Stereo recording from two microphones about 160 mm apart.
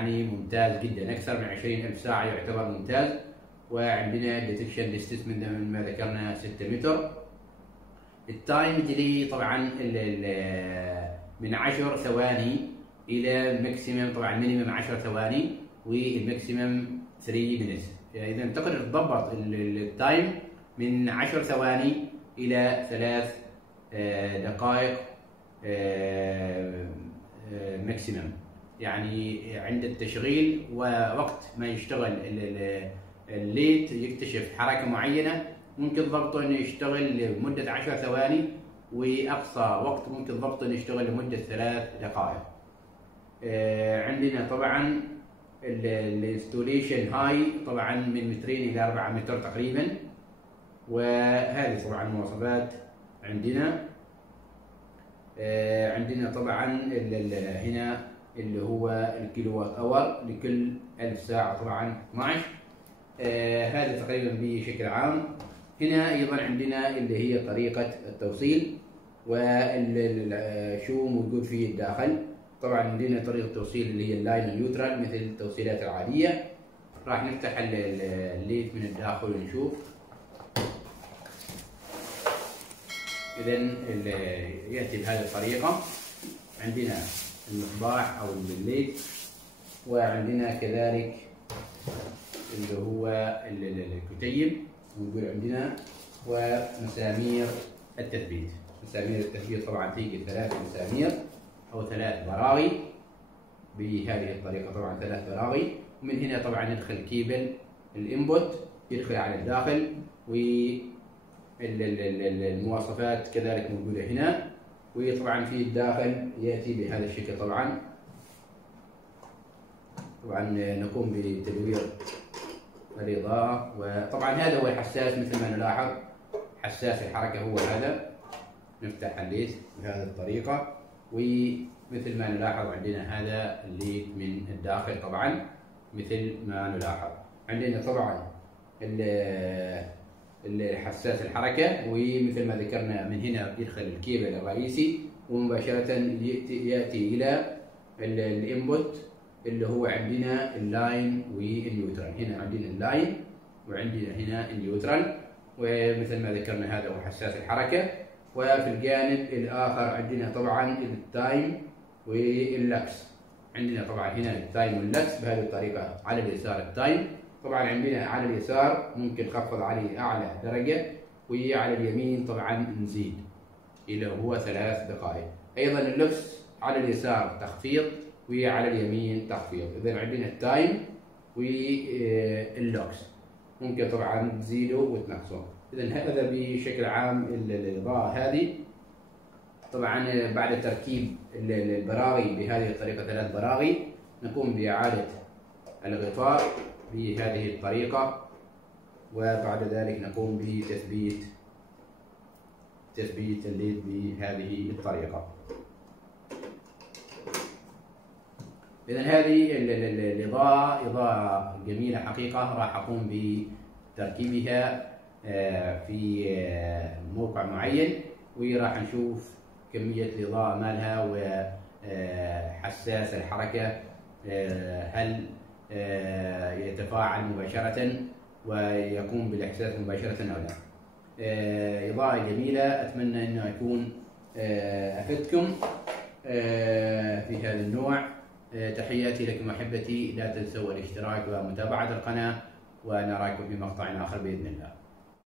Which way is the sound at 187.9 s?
10° right (ahead or behind).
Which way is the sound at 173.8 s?
10° right (ahead or behind).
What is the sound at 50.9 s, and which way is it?
A man's voice, 10° right (ahead or behind).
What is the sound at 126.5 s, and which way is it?
A man's voice, 10° right (ahead or behind).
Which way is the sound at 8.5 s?
10° right (ahead or behind).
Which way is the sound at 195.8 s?
15° right (ahead or behind).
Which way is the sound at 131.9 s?
15° right (ahead or behind).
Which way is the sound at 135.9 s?
10° right (ahead or behind).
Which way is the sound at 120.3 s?
10° right (ahead or behind).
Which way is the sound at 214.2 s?
10° right (ahead or behind).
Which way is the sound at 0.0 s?
10° right (ahead or behind).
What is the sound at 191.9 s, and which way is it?
A man's voice, 15° right (ahead or behind).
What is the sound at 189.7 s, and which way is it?
A man's voice, 15° right (ahead or behind).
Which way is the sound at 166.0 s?
10° right (ahead or behind).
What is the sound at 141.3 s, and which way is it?
Speech, 10° right (ahead or behind).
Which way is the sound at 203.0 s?
15° right (ahead or behind).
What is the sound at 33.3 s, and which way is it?
Speech, 10° right (ahead or behind).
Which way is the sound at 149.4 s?
15° right (ahead or behind).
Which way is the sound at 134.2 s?
10° right (ahead or behind).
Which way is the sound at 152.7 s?
10° right (ahead or behind).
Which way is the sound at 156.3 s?
10° right (ahead or behind).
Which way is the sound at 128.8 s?
10° right (ahead or behind).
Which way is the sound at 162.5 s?
10° right (ahead or behind).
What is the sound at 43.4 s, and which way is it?
Speech, 15° right (ahead or behind).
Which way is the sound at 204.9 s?
15° right (ahead or behind).